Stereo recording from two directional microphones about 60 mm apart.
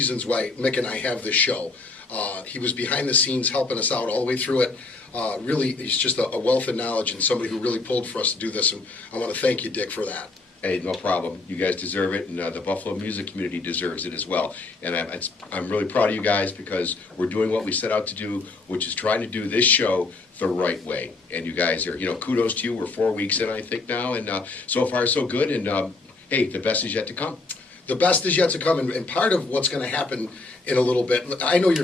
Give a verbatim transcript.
reasons why Mick and I have this show. Uh, he was behind the scenes helping us out all the way through it. Uh, really, he's just a, a wealth of knowledge and somebody who really pulled for us to do this, and I want to thank you, Dick, for that. Hey, no problem. You guys deserve it, and uh, the Buffalo music community deserves it as well. And I'm, it's, I'm really proud of you guys because we're doing what we set out to do, which is trying to do this show the right way. And you guys are, you know, kudos to you. We're four weeks in, I think, now, and uh, so far so good. And um, hey, the best is yet to come. The best is yet to come, and, and part of what's going to happen in a little bit, I know you're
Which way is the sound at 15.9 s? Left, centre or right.
Left.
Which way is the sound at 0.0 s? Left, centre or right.
Left.